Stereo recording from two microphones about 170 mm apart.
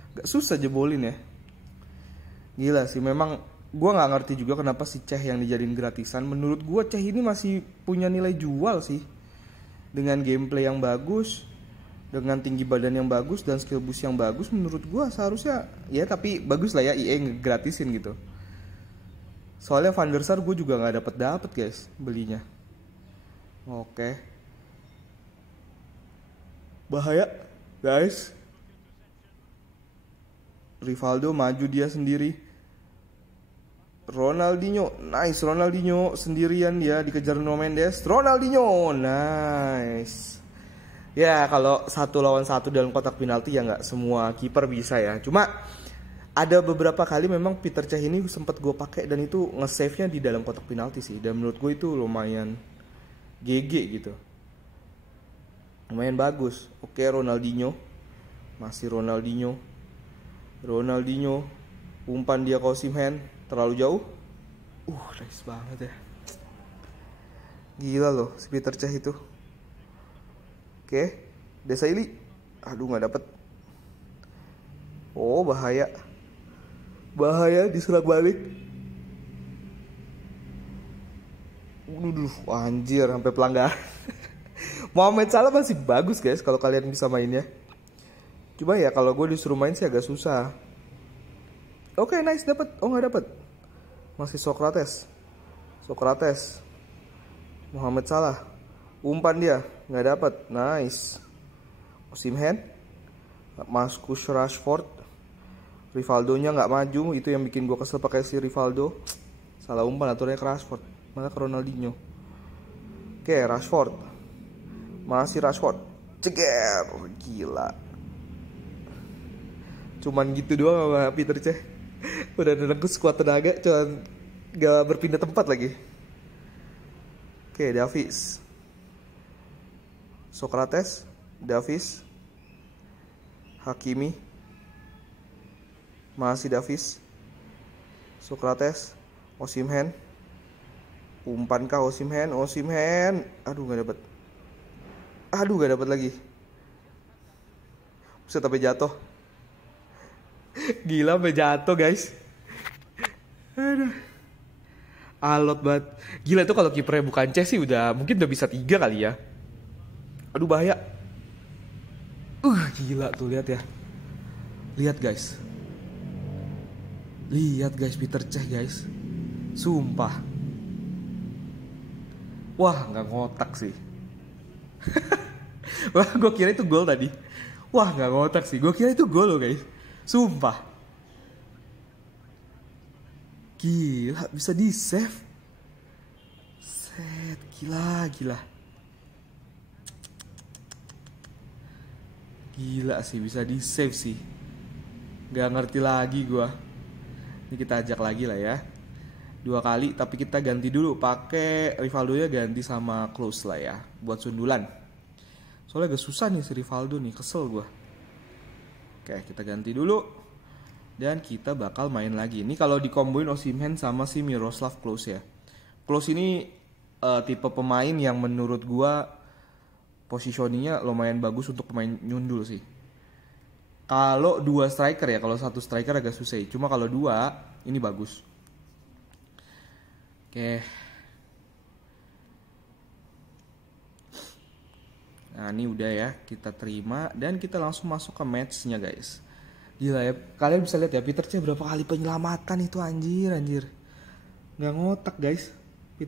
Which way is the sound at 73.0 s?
10° left (ahead or behind).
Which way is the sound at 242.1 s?
20° right (ahead or behind).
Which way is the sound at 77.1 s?
15° right (ahead or behind).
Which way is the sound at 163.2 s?
15° right (ahead or behind).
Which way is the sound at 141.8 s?
15° left (ahead or behind).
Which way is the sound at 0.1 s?
15° right (ahead or behind).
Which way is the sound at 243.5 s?
25° right (ahead or behind).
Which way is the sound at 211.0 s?
30° right (ahead or behind).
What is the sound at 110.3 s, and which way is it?
A man's voice, 10° right (ahead or behind).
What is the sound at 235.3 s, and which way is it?
A man's voice, 30° right (ahead or behind).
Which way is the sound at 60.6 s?
20° right (ahead or behind).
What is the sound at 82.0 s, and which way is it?
Speech, 20° right (ahead or behind).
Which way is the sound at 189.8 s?
30° right (ahead or behind).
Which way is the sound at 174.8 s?
20° right (ahead or behind).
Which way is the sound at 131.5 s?
15° left (ahead or behind).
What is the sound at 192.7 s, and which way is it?
A man's voice, 30° right (ahead or behind).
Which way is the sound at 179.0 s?
30° right (ahead or behind).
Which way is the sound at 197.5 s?
30° right (ahead or behind).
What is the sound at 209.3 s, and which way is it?
Speech, 30° right (ahead or behind).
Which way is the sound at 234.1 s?
20° right (ahead or behind).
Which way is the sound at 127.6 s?
10° left (ahead or behind).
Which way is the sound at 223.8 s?
25° right (ahead or behind).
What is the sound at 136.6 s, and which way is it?
Speech, 15° left (ahead or behind).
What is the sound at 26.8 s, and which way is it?
A man's voice, 20° right (ahead or behind).